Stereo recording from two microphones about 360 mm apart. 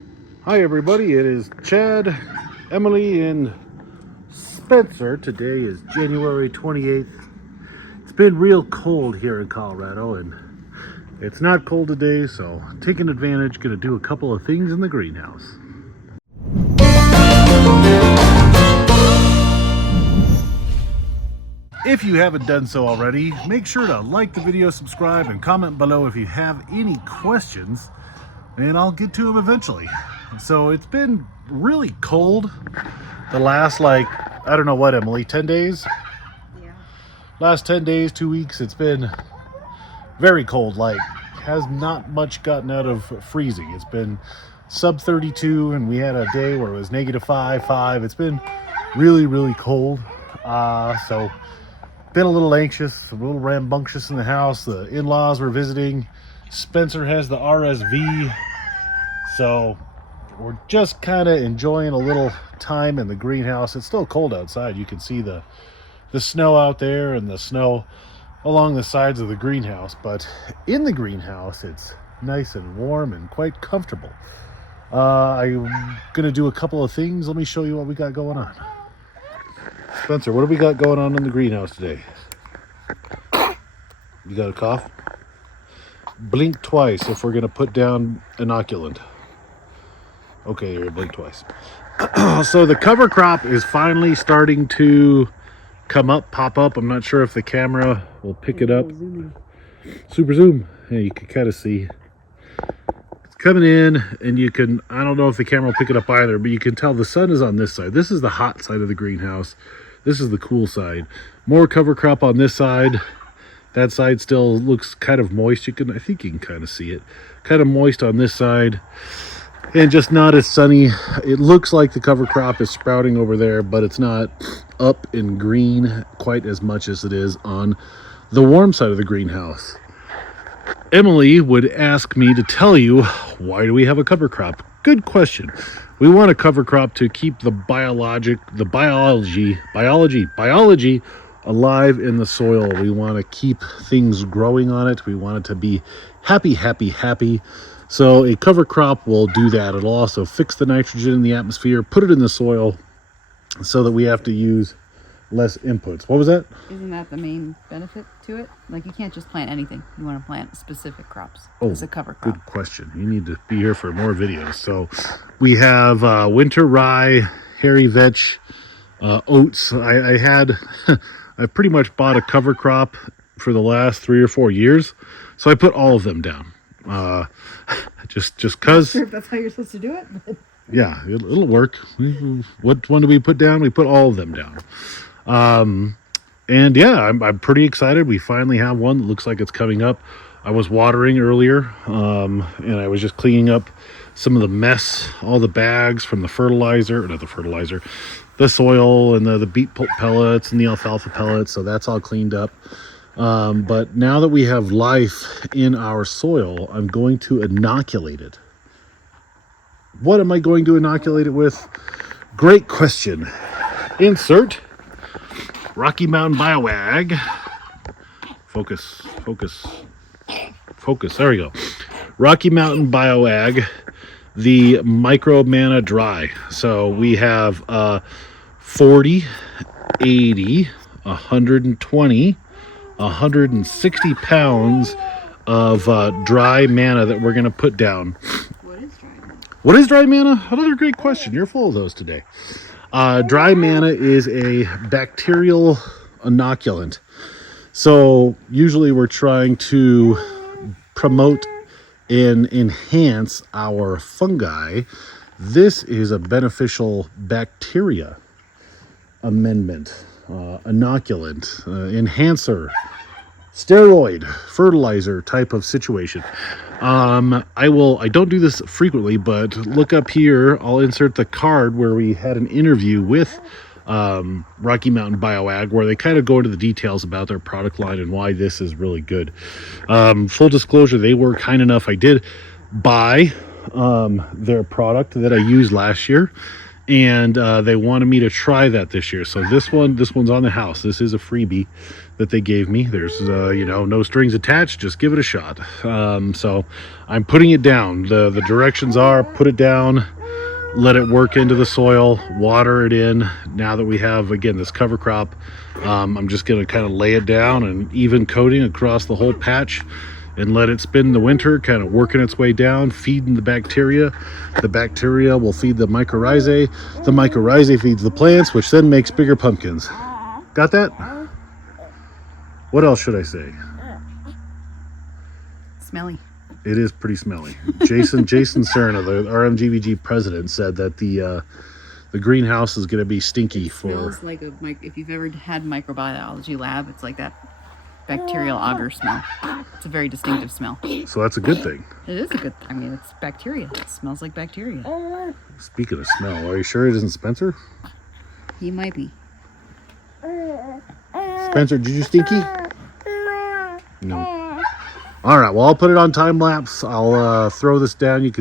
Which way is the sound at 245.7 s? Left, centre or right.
Centre.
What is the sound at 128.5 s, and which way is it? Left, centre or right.
Speech, centre.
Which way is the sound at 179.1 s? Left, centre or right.
Right.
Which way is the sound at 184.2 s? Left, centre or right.
Centre.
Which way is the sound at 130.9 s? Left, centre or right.
Centre.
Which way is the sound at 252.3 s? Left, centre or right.
Centre.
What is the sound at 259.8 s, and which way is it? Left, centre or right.
Speech, right.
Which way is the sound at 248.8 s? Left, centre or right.
Centre.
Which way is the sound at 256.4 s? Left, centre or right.
Centre.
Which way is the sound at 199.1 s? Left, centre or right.
Centre.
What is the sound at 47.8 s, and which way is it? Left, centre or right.
Speech, centre.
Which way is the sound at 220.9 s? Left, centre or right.
Centre.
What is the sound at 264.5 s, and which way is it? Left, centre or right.
Speech, centre.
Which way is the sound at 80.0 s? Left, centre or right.
Centre.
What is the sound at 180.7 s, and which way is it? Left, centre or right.
Speech, centre.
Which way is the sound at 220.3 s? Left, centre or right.
Left.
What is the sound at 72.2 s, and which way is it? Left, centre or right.
Speech, centre.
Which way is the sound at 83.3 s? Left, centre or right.
Centre.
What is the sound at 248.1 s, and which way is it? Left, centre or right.
Speech, right.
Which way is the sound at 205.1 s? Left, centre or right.
Centre.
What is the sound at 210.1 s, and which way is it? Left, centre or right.
A man's voice, centre.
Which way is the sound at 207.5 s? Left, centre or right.
Centre.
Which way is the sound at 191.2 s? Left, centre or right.
Centre.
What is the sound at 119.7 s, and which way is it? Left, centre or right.
Speech, centre.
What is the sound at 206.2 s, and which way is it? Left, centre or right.
A man's voice, centre.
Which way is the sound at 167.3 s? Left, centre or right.
Centre.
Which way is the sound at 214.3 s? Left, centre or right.
Centre.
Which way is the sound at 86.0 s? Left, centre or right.
Centre.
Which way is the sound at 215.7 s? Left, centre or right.
Centre.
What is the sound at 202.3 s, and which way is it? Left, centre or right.
A man's voice, centre.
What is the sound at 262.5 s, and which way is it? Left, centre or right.
Speech, centre.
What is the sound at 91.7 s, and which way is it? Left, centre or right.
Speech, centre.